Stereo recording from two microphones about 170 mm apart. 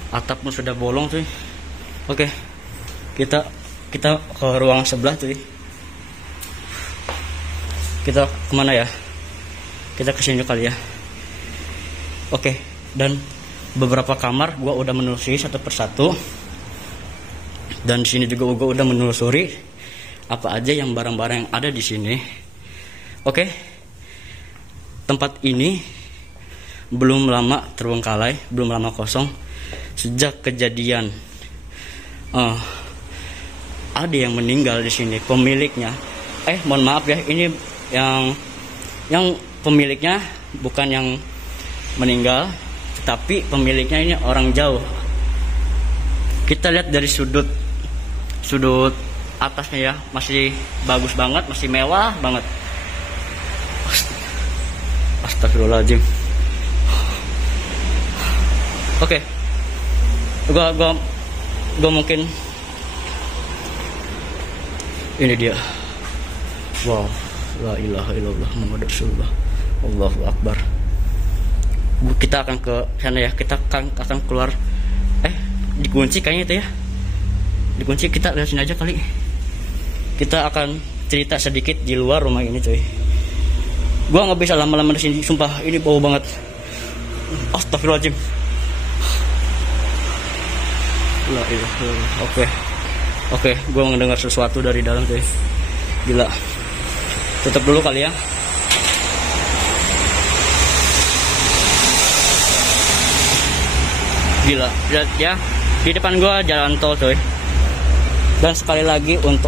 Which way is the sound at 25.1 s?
10° left (ahead or behind).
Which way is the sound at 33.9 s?
5° left (ahead or behind).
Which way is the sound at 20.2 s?
5° right (ahead or behind).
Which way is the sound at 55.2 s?
10° left (ahead or behind).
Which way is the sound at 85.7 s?
Centre (ahead or behind).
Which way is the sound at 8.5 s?
10° left (ahead or behind).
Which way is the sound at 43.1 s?
5° left (ahead or behind).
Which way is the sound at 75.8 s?
10° left (ahead or behind).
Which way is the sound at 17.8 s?
20° left (ahead or behind).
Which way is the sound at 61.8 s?
20° left (ahead or behind).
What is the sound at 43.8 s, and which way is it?
A man's voice, 5° left (ahead or behind).